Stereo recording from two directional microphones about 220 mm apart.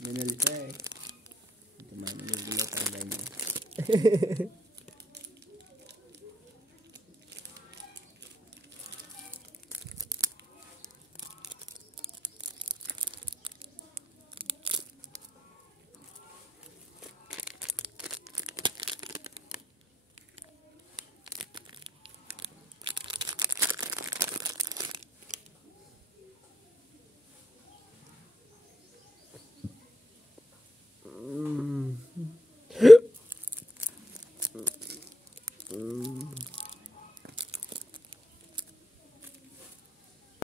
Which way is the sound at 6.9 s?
50° right (ahead or behind).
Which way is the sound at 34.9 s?
45° right (ahead or behind).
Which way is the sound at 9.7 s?
15° right (ahead or behind).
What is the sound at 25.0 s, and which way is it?
Crumpling, 35° right (ahead or behind).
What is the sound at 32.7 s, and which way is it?
Hiccup, centre (ahead or behind).